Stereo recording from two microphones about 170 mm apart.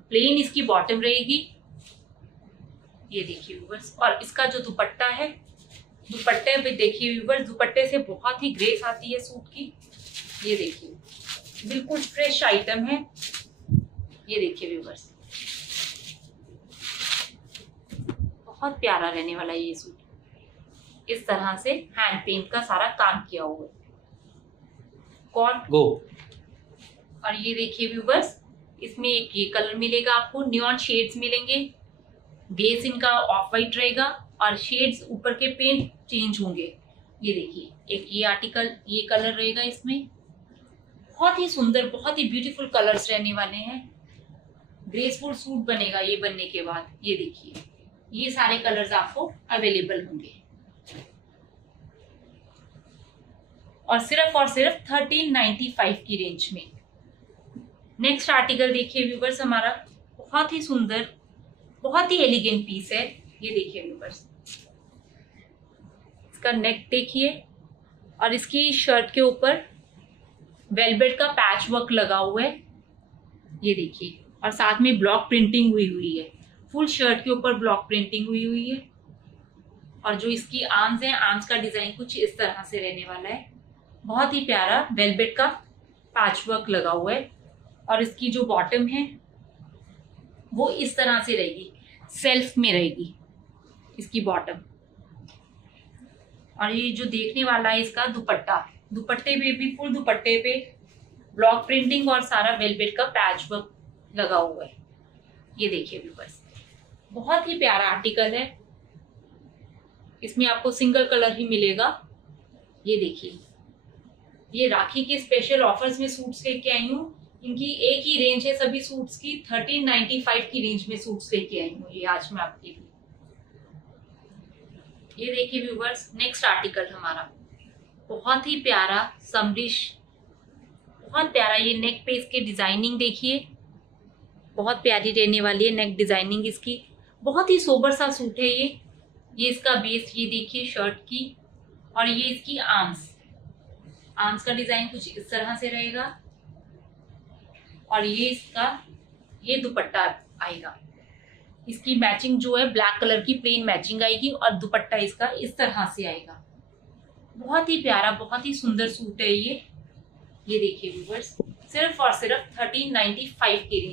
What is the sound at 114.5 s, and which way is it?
Speech, 35° right (ahead or behind).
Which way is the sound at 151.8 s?
10° right (ahead or behind).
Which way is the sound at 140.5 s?
5° left (ahead or behind).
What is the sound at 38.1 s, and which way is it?
A woman's voice, 5° right (ahead or behind).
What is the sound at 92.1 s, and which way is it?
A woman's voice, centre (ahead or behind).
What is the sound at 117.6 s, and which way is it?
A woman's voice, 35° right (ahead or behind).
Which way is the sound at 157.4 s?
10° left (ahead or behind).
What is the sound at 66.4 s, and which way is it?
Speech, 10° right (ahead or behind).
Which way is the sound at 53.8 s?
Centre (ahead or behind).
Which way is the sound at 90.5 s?
20° left (ahead or behind).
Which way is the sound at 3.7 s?
Centre (ahead or behind).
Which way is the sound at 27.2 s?
Centre (ahead or behind).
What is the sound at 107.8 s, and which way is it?
Speech, 30° right (ahead or behind).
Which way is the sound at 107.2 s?
15° right (ahead or behind).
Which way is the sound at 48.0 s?
55° right (ahead or behind).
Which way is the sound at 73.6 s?
10° right (ahead or behind).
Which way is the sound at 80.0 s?
Centre (ahead or behind).